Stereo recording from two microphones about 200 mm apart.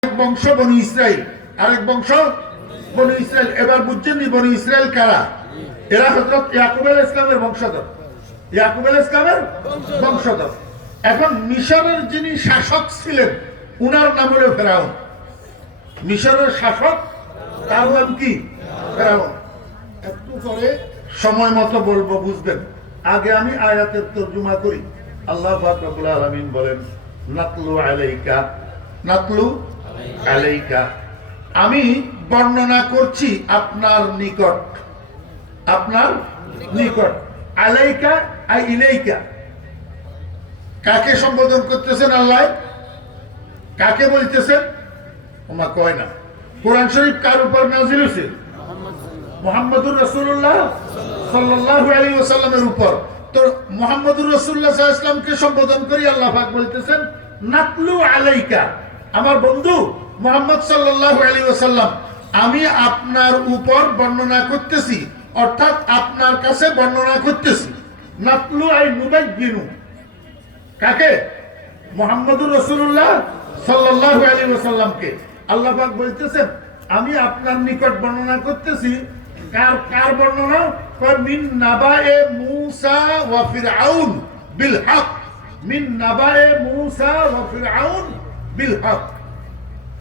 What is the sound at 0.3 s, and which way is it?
A man's voice, 45° right (ahead or behind).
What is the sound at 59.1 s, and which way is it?
A man's voice, 45° right (ahead or behind).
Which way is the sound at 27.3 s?
45° right (ahead or behind).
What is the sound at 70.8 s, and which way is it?
A man's voice, 45° right (ahead or behind).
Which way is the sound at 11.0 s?
45° right (ahead or behind).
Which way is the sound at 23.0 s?
45° right (ahead or behind).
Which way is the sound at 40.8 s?
45° right (ahead or behind).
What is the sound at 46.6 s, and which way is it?
A man's voice, 45° right (ahead or behind).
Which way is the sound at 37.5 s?
45° right (ahead or behind).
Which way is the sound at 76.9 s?
45° right (ahead or behind).